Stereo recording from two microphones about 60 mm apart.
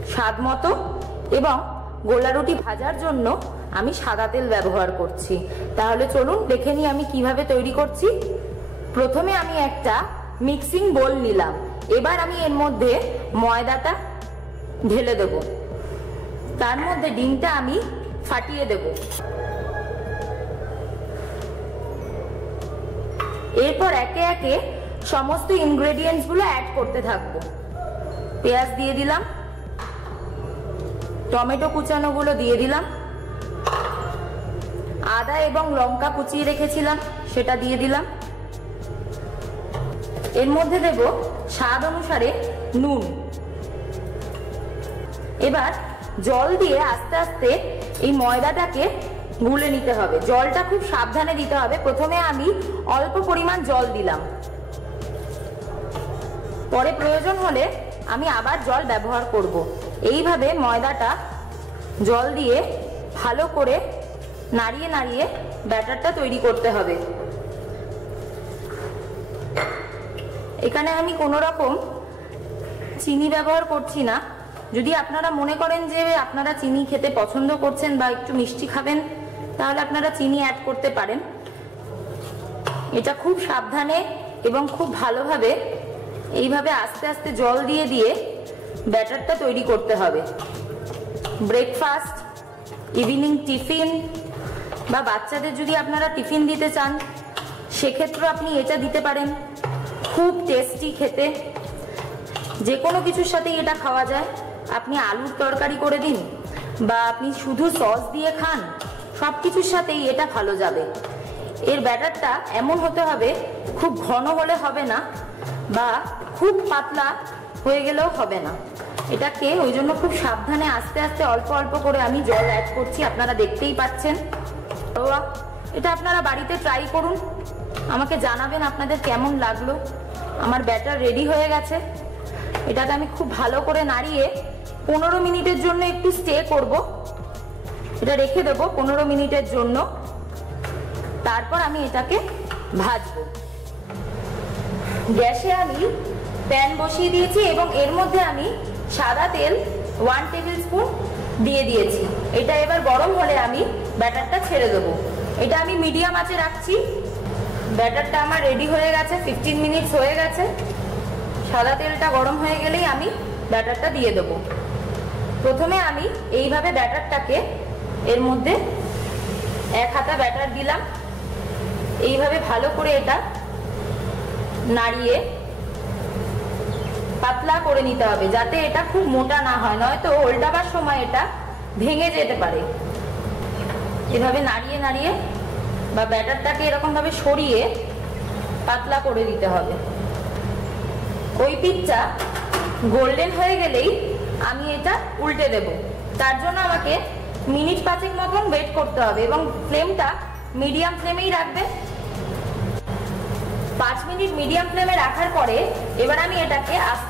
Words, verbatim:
স্বাদ মতো এবং গোলা রুটি ভাজার জন্য আমি সাদা তেল ব্যবহার করছি। তাহলে চলুন দেখে নিই আমি কিভাবে তৈরি করছি। প্রথমে আমি একটা মিক্সিং বোল নিলাম। এবার আমি এর মধ্যে ময়দাটা ঢেলে দেব। তার মধ্যে ডিমটা আমি ফাটিয়ে দেব। এরপর একে একে সমস্ত ইনগ্রেডিয়েন্টস গুলো অ্যাড করতে থাকবো। পেঁয়াজ দিয়ে দিলাম, টমেটো কুচানো গুলো দিয়ে দিলাম, আদা এবং লঙ্কা কুচিয়ে রেখেছিলাম সেটা দিয়ে দিলাম। এর মধ্যে দেব স্বাদ অনুসারে নুন। এবার জল দিয়ে আস্তে আস্তে এই ময়দাটাকে গুলে নিতে হবে। জলটা খুব সাবধানে দিতে হবে। প্রথমে আমি অল্প পরিমাণ জল দিলাম, পরে প্রয়োজন হলে আমি আবার জল ব্যবহার করব। এইভাবে ময়দাটা জল দিয়ে ভালো করে নাড়িয়ে নাড়িয়ে ব্যাটারটা তৈরি করতে হবে। এখানে আমি কোনো রকম চিনি ব্যবহার করছি না। যদি আপনারা মনে করেন যে আপনারা চিনি খেতে পছন্দ করছেন বা একটু মিষ্টি খাবেন, তাহলে আপনারা চিনি অ্যাড করতে পারেন। এটা খুব সাবধানে এবং খুব ভালোভাবে এইভাবে আস্তে আস্তে জল দিয়ে দিয়ে ব্যাটারটা তৈরি করতে হবে। ব্রেকফাস্ট, ইভিনিং টিফিন বা বাচ্চাদের যদি আপনারা টিফিন দিতে চান সেক্ষেত্রে আপনি এটা দিতে পারেন। খুব টেস্টি খেতে, যে কোনো কিছুর সাথেই এটা খাওয়া যায়। আপনি আলুর তরকারি করে দিন বা আপনি শুধু সস দিয়ে খান, সব কিছুর সাথেই এটা ভালো যাবে। এর ব্যাটারটা এমন হতে হবে, খুব ঘন হলে হবে না বা খুব পাতলা হয়ে গেলেও হবে না। এটাকে ওই জন্য খুব সাবধানে আস্তে আস্তে অল্প অল্প করে আমি জল অ্যাড করছি, আপনারা দেখতেই পাচ্ছেন। তো এটা আপনারা বাড়িতে ট্রাই করুন, আমাকে জানাবেন আপনাদের কেমন লাগলো। আমার ব্যাটার রেডি হয়ে গেছে। এটাকে আমি খুব ভালো করে নাড়িয়ে পনেরো মিনিটের জন্য একটু স্টে করব। এটা রেখে দেবো পনেরো মিনিটের জন্য। তারপর আমি এটাকে ভাজবো। গ্যাসে আমি প্যান বসিয়ে দিয়েছি এবং এর মধ্যে আমি সাদা তেল ওয়ান টেবিল স্পুন দিয়ে দিয়েছি। এটা এবার গরম হলে আমি ব্যাটারটা ছেড়ে দেবো। এটা আমি মিডিয়াম আঁচে রাখছি। ব্যাটারটা আমার রেডি হয়ে গেছে, ফিফটিন মিনিটস হয়ে গেছে। সাদা তেলটা গরম হয়ে গেলেই আমি ব্যাটারটা দিয়ে দেবো। প্রথমে আমি এইভাবে ব্যাটারটাকে এর মধ্যে এক হাতা ব্যাটার দিলাম। এইভাবে ভালো করে এটা নাড়িয়ে পাতলা করে নিতে হবে, যাতে এটা খুব মোটা না হয়, নয়তো উল্টাবার সময় এটা ভেঙে যেতে পারে। এভাবে নাড়িয়ে নাড়িয়ে বা ব্যাটারটাকে এরকম ভাবে সরিয়ে পাতলা করে দিতে হবে। ওই পিঠটা গোল্ডেন হয়ে গেলেই আমি এটা উল্টে দেব। তার জন্য আমাকে মিনিট পাঁচেক মতন ওয়েট করতে হবে এবং ফ্লেমটা মিডিয়াম ফ্লেমেই রাখবে। পাঁচ মিনিট মিডিয়াম ফ্লেমে রাখার পরে এবার আমি এটাকে আস্তে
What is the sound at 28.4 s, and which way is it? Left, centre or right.
A woman's voice, right.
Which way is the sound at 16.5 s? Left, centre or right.
Right.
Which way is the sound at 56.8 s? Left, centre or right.
Right.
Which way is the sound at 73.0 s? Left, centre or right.
Right.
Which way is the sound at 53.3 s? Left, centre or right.
Right.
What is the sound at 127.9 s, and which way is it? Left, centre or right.
A woman's voice, right.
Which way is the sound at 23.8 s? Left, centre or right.
Right.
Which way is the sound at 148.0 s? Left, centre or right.
Right.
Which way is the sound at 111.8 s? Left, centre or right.
Right.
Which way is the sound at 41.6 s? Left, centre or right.
Right.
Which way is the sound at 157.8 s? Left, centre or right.
Right.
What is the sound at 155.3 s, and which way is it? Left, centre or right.
A woman's voice, right.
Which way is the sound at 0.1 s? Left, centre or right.
Right.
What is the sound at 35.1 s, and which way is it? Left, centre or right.
A woman's voice, right.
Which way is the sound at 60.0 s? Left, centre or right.
Right.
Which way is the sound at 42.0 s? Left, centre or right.
Right.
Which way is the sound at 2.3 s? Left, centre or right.
Right.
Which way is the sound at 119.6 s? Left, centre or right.
Right.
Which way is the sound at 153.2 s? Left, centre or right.
Right.